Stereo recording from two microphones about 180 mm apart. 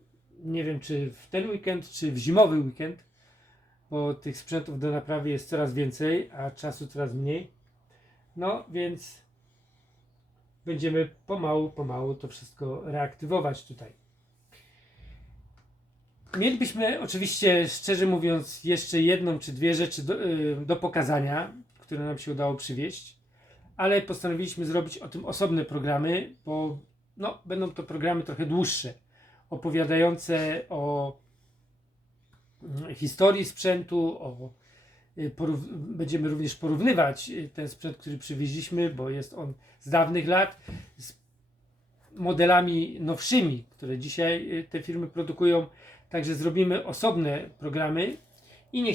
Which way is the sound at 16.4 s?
15° left (ahead or behind).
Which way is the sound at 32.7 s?
15° left (ahead or behind).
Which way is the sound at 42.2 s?
20° left (ahead or behind).